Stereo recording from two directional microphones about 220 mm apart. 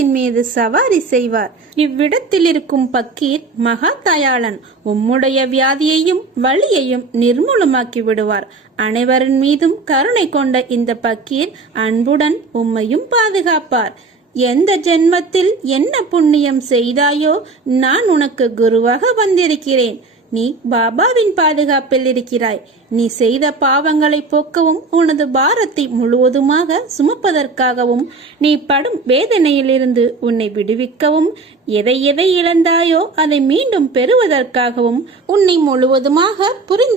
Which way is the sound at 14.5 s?
30° right (ahead or behind).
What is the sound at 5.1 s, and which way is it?
A woman's voice, 75° right (ahead or behind).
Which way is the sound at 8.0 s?
60° right (ahead or behind).